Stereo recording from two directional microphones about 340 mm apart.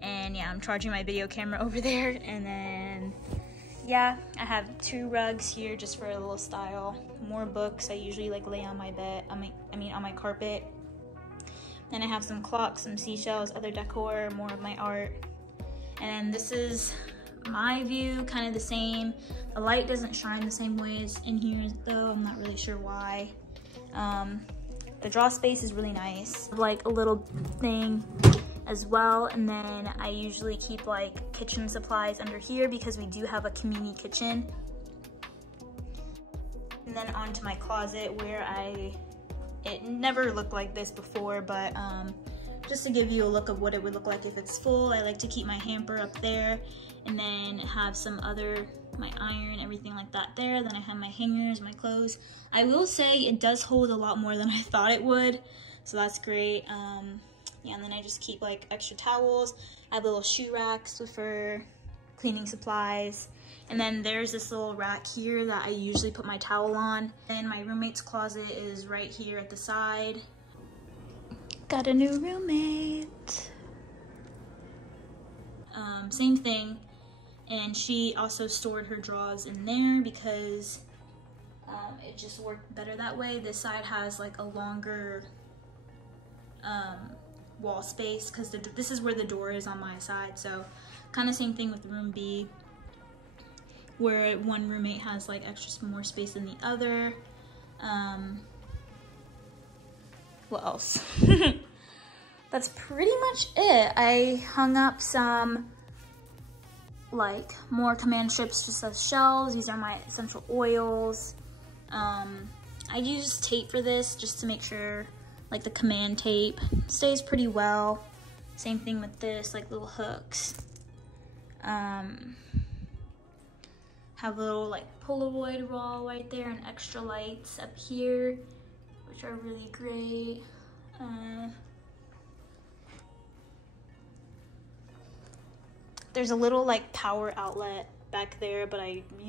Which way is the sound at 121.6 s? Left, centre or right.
Centre.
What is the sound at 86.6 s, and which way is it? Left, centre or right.
Speech, centre.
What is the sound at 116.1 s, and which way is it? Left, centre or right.
Speech, centre.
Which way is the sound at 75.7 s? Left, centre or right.
Centre.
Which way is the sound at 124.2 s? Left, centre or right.
Centre.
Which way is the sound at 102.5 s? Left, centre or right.
Centre.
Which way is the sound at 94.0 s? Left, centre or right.
Centre.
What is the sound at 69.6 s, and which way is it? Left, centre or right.
Speech, centre.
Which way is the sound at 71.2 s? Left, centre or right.
Centre.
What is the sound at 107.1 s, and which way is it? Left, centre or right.
A woman's voice, centre.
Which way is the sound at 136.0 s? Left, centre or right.
Centre.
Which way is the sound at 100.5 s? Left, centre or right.
Centre.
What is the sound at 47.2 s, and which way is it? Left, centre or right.
A woman's voice, centre.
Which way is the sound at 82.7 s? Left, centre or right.
Centre.